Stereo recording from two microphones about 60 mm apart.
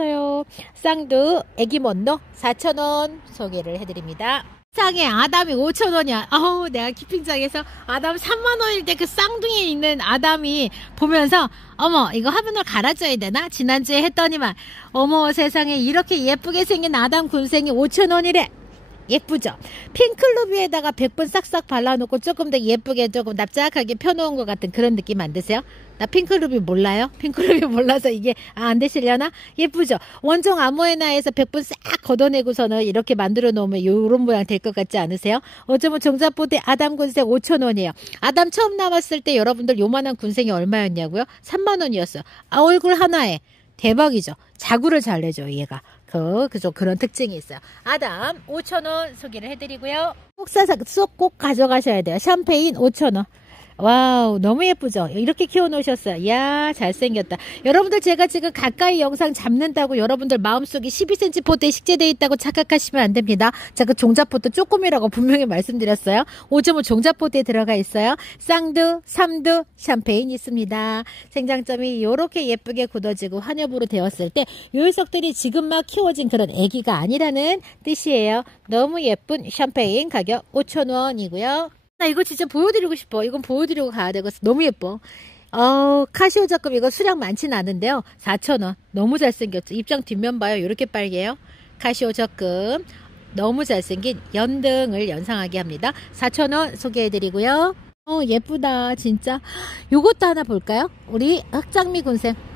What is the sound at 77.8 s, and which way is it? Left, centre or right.
A woman's voice, left.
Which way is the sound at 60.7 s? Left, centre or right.
Right.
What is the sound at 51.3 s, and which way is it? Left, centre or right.
Speech, left.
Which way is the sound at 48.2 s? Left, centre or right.
Left.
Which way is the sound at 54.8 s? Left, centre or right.
Left.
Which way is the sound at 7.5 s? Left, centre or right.
Centre.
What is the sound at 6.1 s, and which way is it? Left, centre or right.
A woman's voice, left.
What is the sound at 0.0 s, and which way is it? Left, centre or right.
Speech, left.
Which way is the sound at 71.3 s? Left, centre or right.
Left.